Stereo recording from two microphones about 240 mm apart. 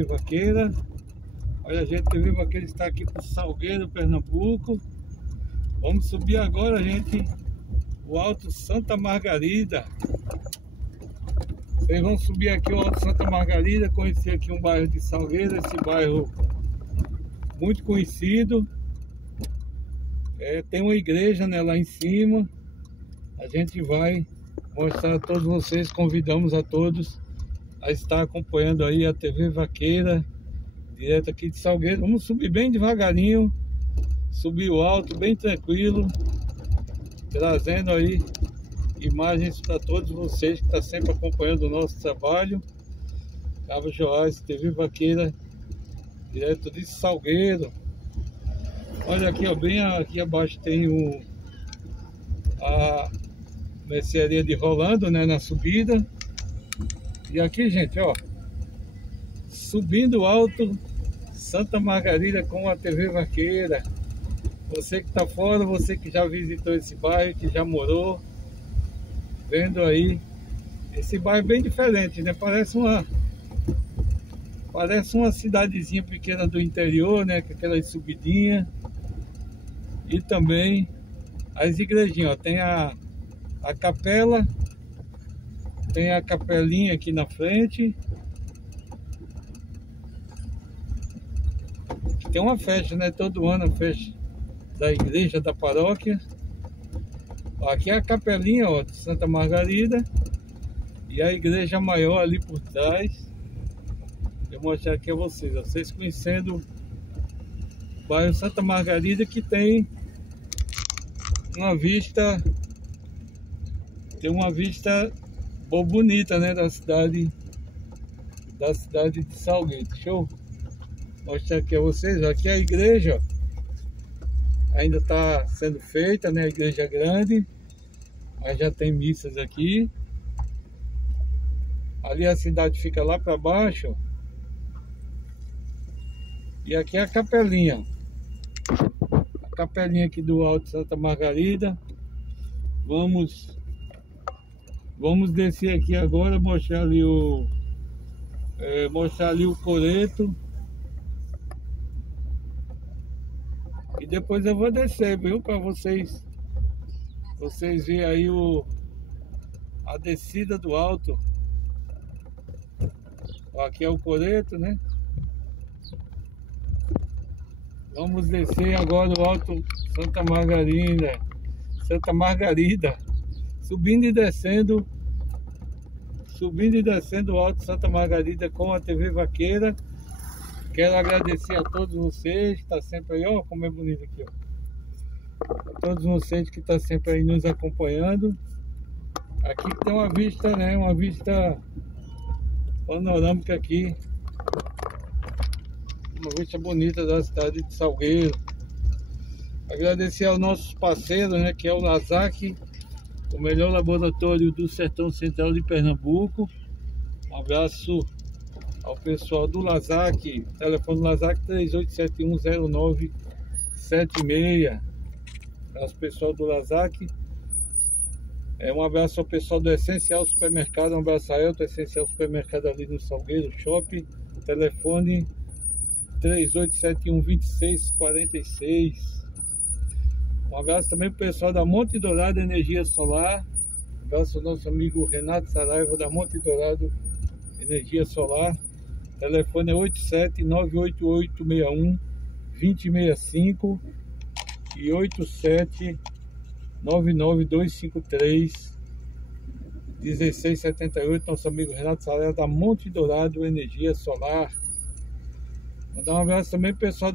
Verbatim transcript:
Vaqueira. Olha, a gente teve Vaqueira está aqui para o Salgueiro, Pernambuco. Vamos subir agora, gente, o Alto Santa Margarida. Vocês vão subir aqui o Alto Santa Margarida, conhecer aqui um bairro de Salgueiro, esse bairro muito conhecido. É, tem uma igreja, né, lá em cima. A gente vai mostrar a todos vocês, convidamos a todos a estar acompanhando aí a T V Vaqueira, direto aqui de Salgueiro. Vamos subir bem devagarinho, subir o alto, bem tranquilo, trazendo aí imagens para todos vocês que estão sempre acompanhando o nosso trabalho. Cabo Joás, T V Vaqueira, direto de Salgueiro. Olha aqui, ó, bem aqui abaixo tem o, a mercearia de Rolando, né, na subida. E aqui, gente, ó, subindo o Alto Santa Margarida com a T V Vaqueira. Você que está fora, você que já visitou esse bairro, que já morou, vendo aí esse bairro bem diferente, né? Parece uma parece uma cidadezinha pequena do interior, né? Com aquelas subidinhas. E também as igrejinhas, ó, tem a, a capela, tem a capelinha aqui na frente. Tem uma festa, né? Todo ano a festa da igreja, da paróquia. Aqui é a capelinha, ó, de Santa Margarida. E a igreja maior ali por trás. Eu vou mostrar aqui a vocês, ó, vocês conhecendo o bairro Santa Margarida, que tem uma vista tem uma vista boa, bonita, né, da cidade da cidade de Salgueiro. Deixa eu mostrar aqui a vocês. Aqui é a igreja, ó, ainda está sendo feita, né, a igreja grande, mas já tem missas aqui. Ali a cidade fica lá para baixo, ó. E aqui é a capelinha, a capelinha aqui do Alto Santa Margarida. Vamos vamos descer aqui agora, mostrar ali o é, mostrar ali o coreto. E depois eu vou descer, viu, para vocês vocês verem aí o a descida do alto. Aqui é o coreto, né? Vamos descer agora o Alto Santa Margarida, Santa Margarida, subindo e descendo, subindo e descendo o Alto Santa Margarida com a T V Vaqueira. Quero agradecer a todos vocês que estão sempre aí, ó, como é bonito aqui, ó. A todos vocês que estão sempre aí nos acompanhando. Aqui tem uma vista, né, uma vista panorâmica aqui. Uma vista bonita da cidade de Salgueiro. Agradecer aos nossos parceiros, né, que é o Lazac, o melhor laboratório do Sertão Central de Pernambuco. Um abraço ao pessoal do Lazac. Telefone Lazac três oito sete um zero nove sete seis. Abraço pessoal do Lazac. É, um abraço ao pessoal do Essencial Supermercado. Um abraço a Elton, Essencial Supermercado ali no Salgueiro Shopping. Telefone três oito sete um dois seis quatro seis. Um abraço também para o pessoal da Monte Dourado Energia Solar. Um abraço ao nosso amigo Renato Saraiva da Monte Dourado Energia Solar. Telefone é oito sete nove oito oito seis um dois zero seis cinco e oito sete nove nove dois cinco três um seis sete oito. Nosso amigo Renato Saraiva da Monte Dourado Energia Solar. Mandar um abraço também pro pessoal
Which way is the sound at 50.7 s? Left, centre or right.
Right.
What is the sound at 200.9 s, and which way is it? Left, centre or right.
Speech, right.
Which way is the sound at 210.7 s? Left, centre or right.
Right.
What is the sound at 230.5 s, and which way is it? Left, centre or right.
Speech, right.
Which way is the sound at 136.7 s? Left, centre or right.
Centre.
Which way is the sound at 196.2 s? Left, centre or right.
Right.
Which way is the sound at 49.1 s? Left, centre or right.
Right.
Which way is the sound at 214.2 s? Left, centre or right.
Centre.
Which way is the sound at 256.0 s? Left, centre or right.
Centre.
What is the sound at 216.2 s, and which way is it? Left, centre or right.
Speech, right.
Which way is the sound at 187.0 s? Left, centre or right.
Right.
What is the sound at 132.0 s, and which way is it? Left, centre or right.
Speech, centre.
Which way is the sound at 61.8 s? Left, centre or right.
Centre.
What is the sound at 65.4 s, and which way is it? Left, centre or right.
Speech, centre.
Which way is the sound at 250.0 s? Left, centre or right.
Centre.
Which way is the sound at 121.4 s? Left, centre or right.
Centre.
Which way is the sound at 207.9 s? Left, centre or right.
Right.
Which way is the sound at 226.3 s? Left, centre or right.
Right.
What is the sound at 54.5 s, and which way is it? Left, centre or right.
Speech, right.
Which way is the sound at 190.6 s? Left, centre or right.
Right.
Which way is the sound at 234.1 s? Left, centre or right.
Centre.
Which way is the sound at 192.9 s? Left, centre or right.
Right.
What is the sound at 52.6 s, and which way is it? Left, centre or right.
Speech, right.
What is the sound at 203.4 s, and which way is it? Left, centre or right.
Speech, right.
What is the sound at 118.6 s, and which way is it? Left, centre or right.
Speech, right.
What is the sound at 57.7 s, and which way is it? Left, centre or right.
Speech, centre.